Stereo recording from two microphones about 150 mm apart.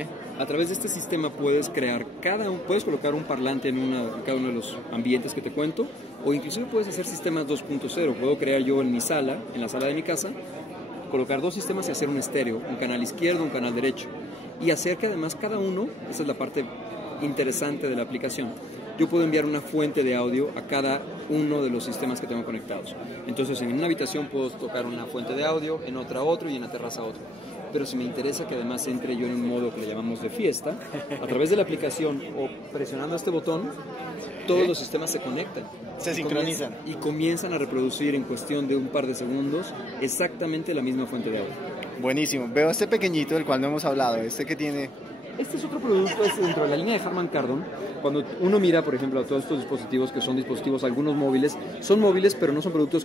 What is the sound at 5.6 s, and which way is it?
Speech, 45° left (ahead or behind).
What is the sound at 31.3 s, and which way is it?
A man's voice, 45° left (ahead or behind).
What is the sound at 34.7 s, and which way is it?
Speech, 45° left (ahead or behind).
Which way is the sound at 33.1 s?
30° left (ahead or behind).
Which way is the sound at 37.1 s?
50° left (ahead or behind).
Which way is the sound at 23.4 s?
50° left (ahead or behind).